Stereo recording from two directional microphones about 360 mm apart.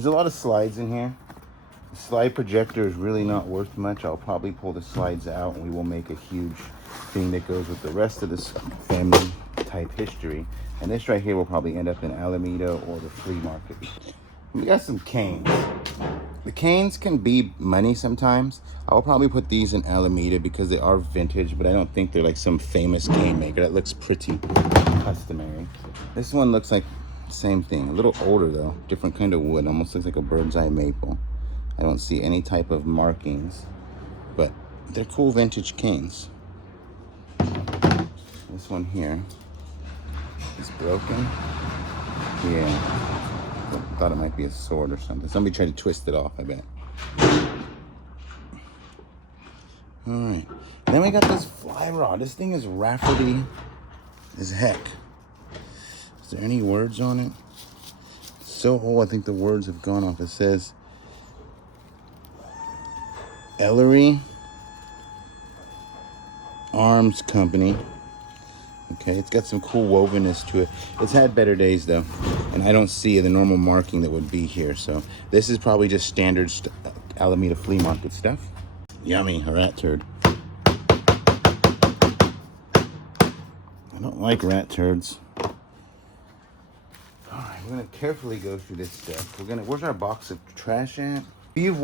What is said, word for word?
There's a lot of slides in here. The slide projector is really not worth much. I'll probably pull the slides out and we will make a huge thing that goes with the rest of this family type history. And this right here will probably end up in Alameda or the flea market. We got some canes. The canes can be money sometimes. I'll probably put these in Alameda because they are vintage, but I don't think they're like some famous cane maker. That looks pretty customary. This one looks like same thing, a little older though, different kind of wood, almost looks like a bird's eye maple. I don't see any type of markings, but they're cool vintage canes. This one here is broken. Yeah, I thought it might be a sword or something. Somebody tried to twist it off, I bet. All right, and then we got this fly rod. This thing is rafferty as heck. Is there any words on it? It's so old, I think the words have gone off. It says Ellery Arms Company. Okay, it's got some cool wovenness to it. It's had better days though, and I don't see the normal marking that would be here. So this is probably just standard st Alameda flea market stuff. Yummy, a rat turd. I don't like rat turds. All right, we're gonna carefully go through this stuff. We're gonna, where's our box of trash at? You've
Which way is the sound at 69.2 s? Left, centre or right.
Centre.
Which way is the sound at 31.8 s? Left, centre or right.
Centre.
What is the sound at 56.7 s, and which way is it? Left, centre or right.
Speech, centre.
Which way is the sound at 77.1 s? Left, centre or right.
Centre.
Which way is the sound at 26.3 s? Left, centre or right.
Centre.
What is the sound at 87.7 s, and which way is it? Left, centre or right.
Speech, centre.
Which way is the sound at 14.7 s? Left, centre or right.
Centre.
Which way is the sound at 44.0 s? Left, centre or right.
Right.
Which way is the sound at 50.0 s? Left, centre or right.
Centre.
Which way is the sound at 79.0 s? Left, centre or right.
Centre.